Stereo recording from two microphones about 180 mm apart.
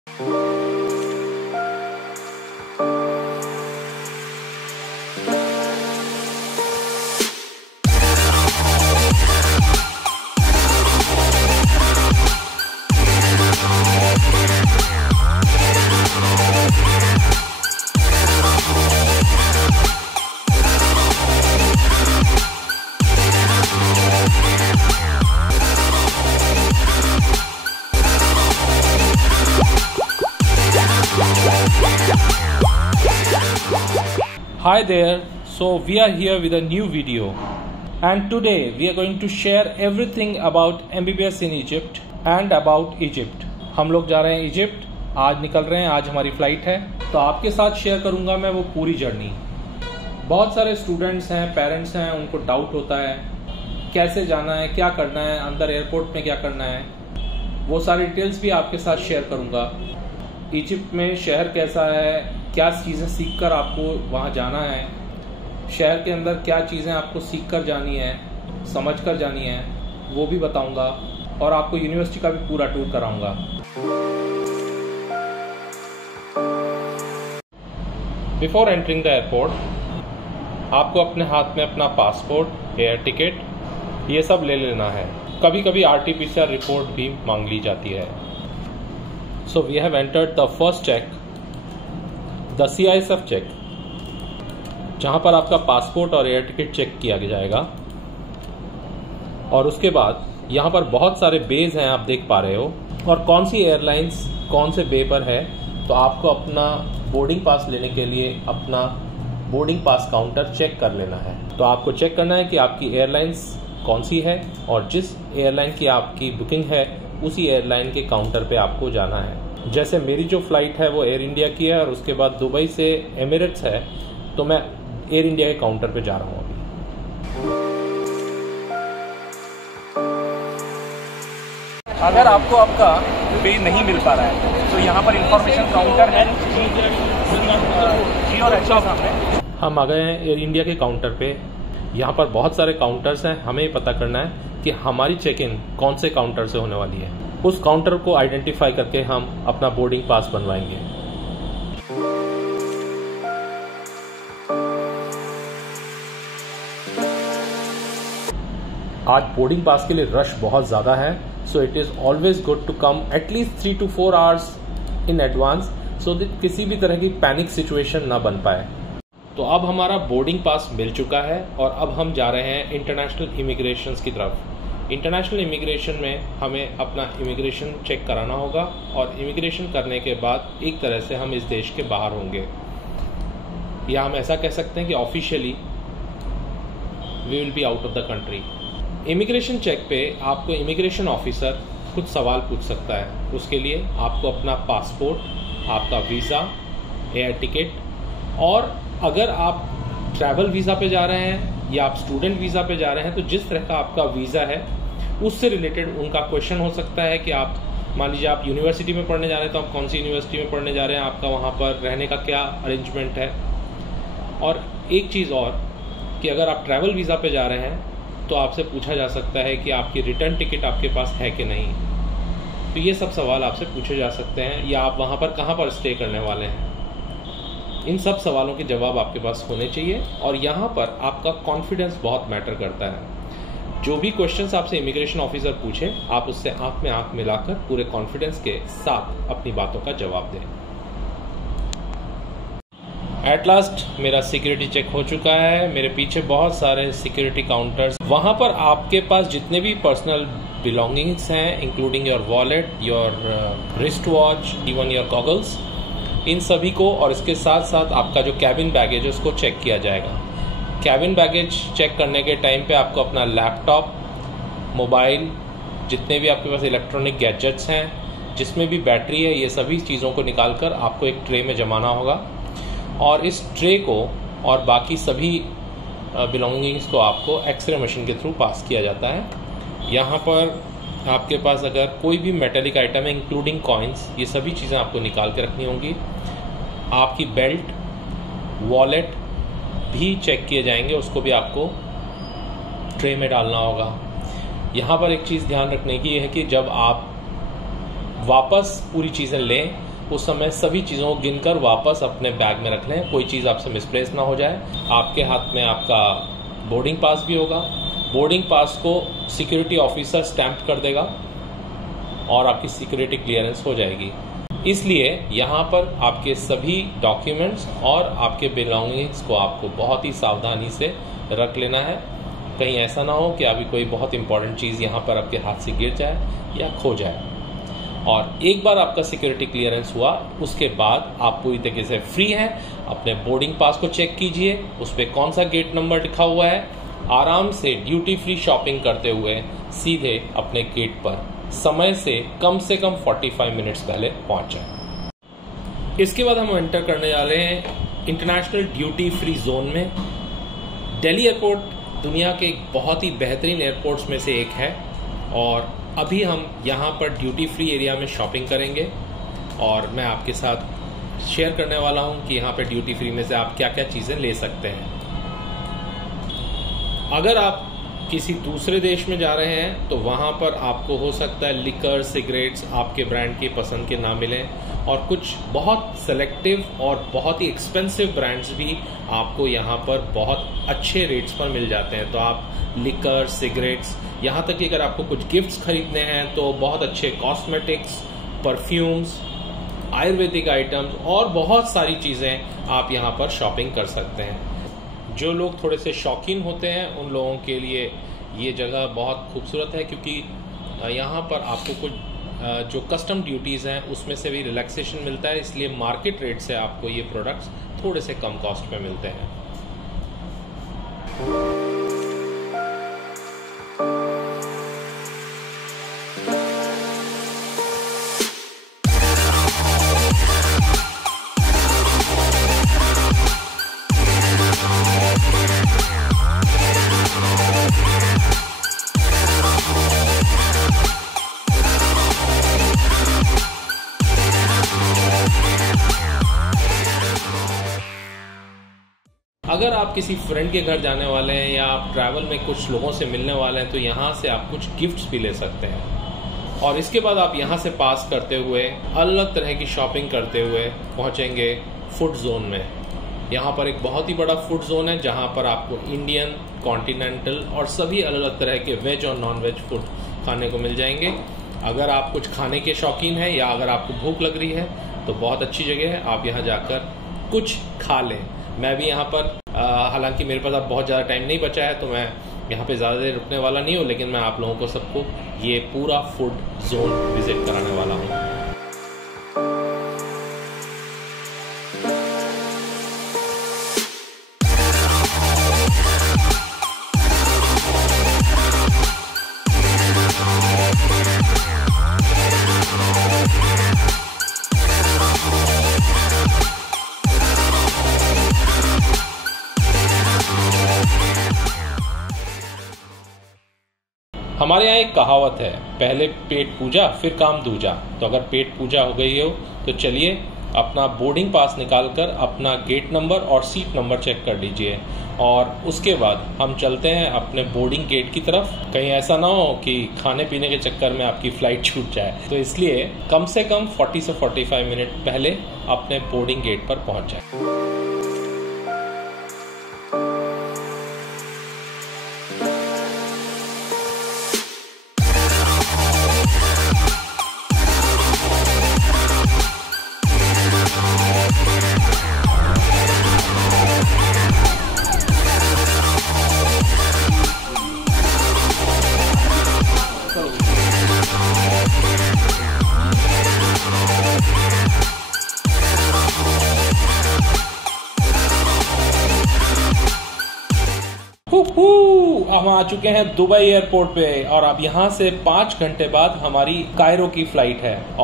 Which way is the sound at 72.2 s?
20° right (ahead or behind).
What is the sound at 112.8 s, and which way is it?
Speech, 15° right (ahead or behind).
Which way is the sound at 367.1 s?
45° right (ahead or behind).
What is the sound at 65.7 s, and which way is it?
Speech, 20° right (ahead or behind).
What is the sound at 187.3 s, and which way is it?
A man's voice, 40° right (ahead or behind).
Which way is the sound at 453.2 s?
45° right (ahead or behind).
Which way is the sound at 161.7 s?
15° right (ahead or behind).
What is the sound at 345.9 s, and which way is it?
Speech, 45° right (ahead or behind).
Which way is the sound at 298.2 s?
35° right (ahead or behind).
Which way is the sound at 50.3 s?
20° right (ahead or behind).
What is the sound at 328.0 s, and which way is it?
Speech, 30° right (ahead or behind).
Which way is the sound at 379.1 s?
45° right (ahead or behind).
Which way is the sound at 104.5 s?
15° right (ahead or behind).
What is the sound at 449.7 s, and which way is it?
A man's voice, 45° right (ahead or behind).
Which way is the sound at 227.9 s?
45° right (ahead or behind).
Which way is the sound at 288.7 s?
35° right (ahead or behind).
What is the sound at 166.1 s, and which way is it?
A woman's voice, 10° right (ahead or behind).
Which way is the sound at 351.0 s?
45° right (ahead or behind).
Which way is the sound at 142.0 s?
10° right (ahead or behind).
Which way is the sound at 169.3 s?
40° right (ahead or behind).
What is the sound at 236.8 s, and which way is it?
Speech, 45° right (ahead or behind).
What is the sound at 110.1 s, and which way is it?
Speech, 50° right (ahead or behind).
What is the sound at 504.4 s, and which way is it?
A man's voice, 40° right (ahead or behind).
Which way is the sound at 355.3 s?
45° right (ahead or behind).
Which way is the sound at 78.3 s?
40° right (ahead or behind).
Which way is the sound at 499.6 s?
Centre (ahead or behind).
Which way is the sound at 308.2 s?
35° right (ahead or behind).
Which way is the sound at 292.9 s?
35° right (ahead or behind).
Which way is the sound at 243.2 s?
40° right (ahead or behind).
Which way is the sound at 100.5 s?
30° left (ahead or behind).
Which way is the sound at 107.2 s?
15° left (ahead or behind).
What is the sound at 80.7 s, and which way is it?
A man's voice, 45° right (ahead or behind).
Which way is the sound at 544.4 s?
Centre (ahead or behind).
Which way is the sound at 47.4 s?
20° right (ahead or behind).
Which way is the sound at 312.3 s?
35° right (ahead or behind).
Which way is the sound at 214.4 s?
45° right (ahead or behind).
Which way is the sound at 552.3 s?
Centre (ahead or behind).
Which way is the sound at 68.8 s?
20° right (ahead or behind).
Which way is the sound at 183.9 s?
45° right (ahead or behind).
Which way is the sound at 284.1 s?
35° right (ahead or behind).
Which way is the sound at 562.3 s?
50° right (ahead or behind).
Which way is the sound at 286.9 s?
35° right (ahead or behind).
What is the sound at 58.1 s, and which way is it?
Speech, 20° right (ahead or behind).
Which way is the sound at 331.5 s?
35° right (ahead or behind).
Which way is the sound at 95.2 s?
30° left (ahead or behind).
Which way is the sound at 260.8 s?
35° right (ahead or behind).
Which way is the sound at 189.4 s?
45° right (ahead or behind).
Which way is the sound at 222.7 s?
45° right (ahead or behind).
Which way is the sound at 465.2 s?
40° right (ahead or behind).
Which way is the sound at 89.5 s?
35° left (ahead or behind).